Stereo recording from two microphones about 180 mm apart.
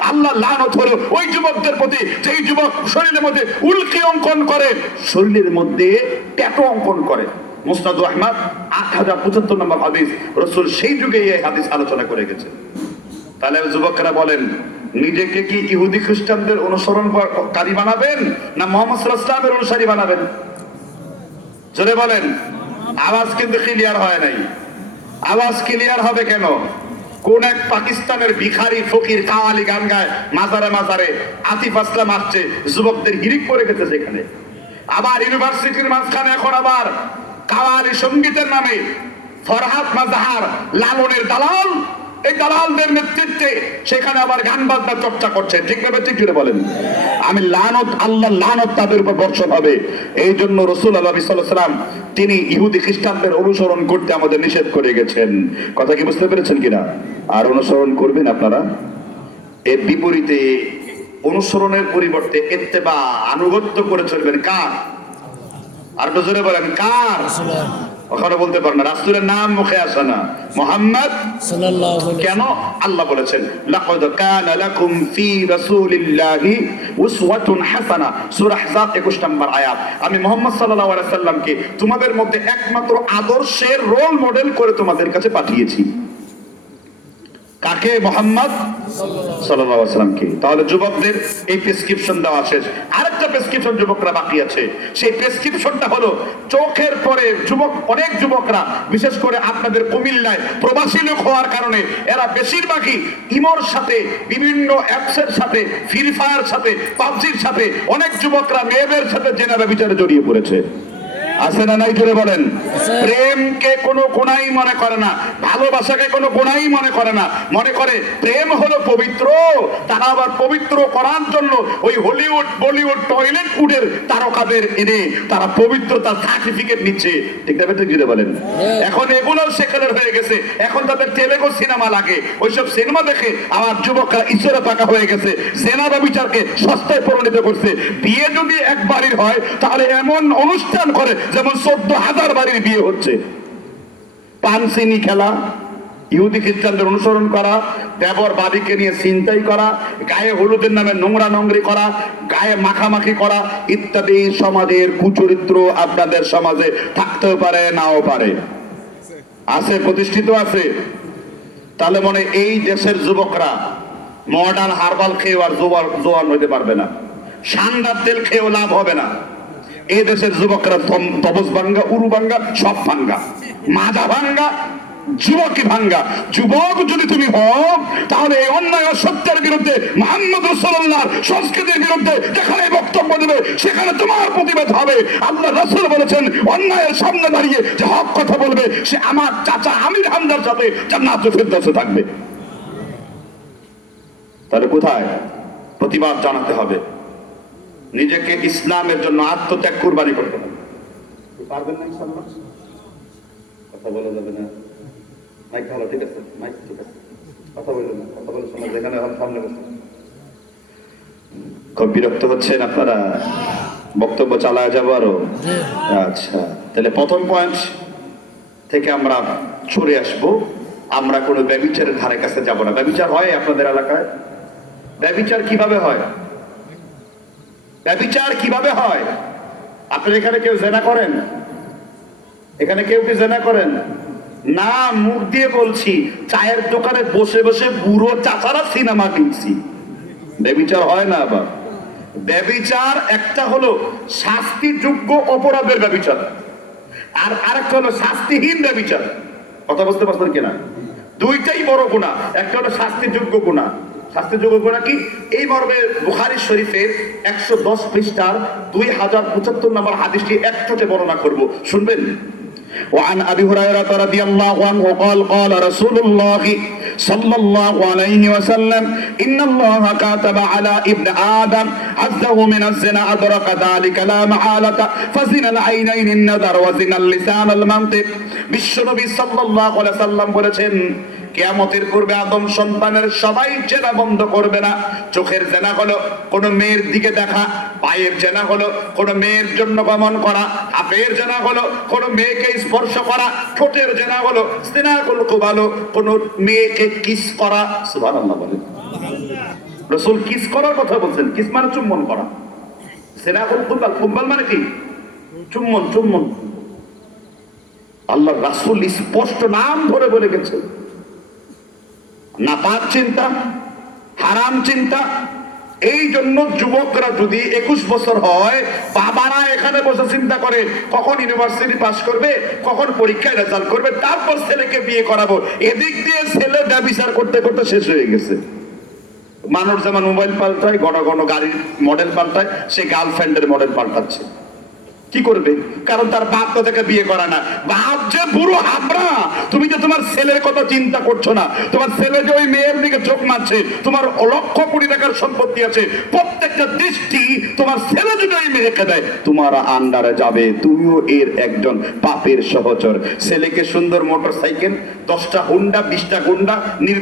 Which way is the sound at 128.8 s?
45° right (ahead or behind).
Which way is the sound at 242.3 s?
45° right (ahead or behind).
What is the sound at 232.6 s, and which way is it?
A man's voice, 40° right (ahead or behind).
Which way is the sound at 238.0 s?
45° right (ahead or behind).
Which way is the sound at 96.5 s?
45° right (ahead or behind).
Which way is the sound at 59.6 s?
50° right (ahead or behind).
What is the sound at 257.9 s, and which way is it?
A man's voice, 45° right (ahead or behind).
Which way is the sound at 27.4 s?
50° right (ahead or behind).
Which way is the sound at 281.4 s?
45° right (ahead or behind).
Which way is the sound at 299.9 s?
45° right (ahead or behind).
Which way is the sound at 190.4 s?
45° right (ahead or behind).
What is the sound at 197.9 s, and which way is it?
A man's voice, 45° right (ahead or behind).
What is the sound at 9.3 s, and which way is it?
A man's voice, 40° right (ahead or behind).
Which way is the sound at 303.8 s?
45° right (ahead or behind).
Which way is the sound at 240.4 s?
45° right (ahead or behind).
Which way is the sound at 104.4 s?
45° right (ahead or behind).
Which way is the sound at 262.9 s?
50° right (ahead or behind).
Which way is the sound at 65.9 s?
50° right (ahead or behind).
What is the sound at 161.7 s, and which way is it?
A man's voice, 50° right (ahead or behind).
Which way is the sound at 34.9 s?
50° right (ahead or behind).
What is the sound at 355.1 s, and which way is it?
A man's voice, 45° right (ahead or behind).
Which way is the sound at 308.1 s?
45° right (ahead or behind).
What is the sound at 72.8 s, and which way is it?
A man's voice, 50° right (ahead or behind).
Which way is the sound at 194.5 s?
45° right (ahead or behind).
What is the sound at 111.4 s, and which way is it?
A man's voice, 45° right (ahead or behind).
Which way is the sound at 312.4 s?
45° right (ahead or behind).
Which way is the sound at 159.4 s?
50° right (ahead or behind).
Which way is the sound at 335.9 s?
45° right (ahead or behind).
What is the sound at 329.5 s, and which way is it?
A man's voice, 45° right (ahead or behind).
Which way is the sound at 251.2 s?
45° right (ahead or behind).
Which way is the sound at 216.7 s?
45° right (ahead or behind).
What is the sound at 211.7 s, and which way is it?
A man's voice, 45° right (ahead or behind).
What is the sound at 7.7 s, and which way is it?
A man's voice, 45° right (ahead or behind).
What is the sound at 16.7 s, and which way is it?
A man's voice, 50° right (ahead or behind).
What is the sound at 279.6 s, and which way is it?
A man's voice, 50° right (ahead or behind).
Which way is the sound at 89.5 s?
40° right (ahead or behind).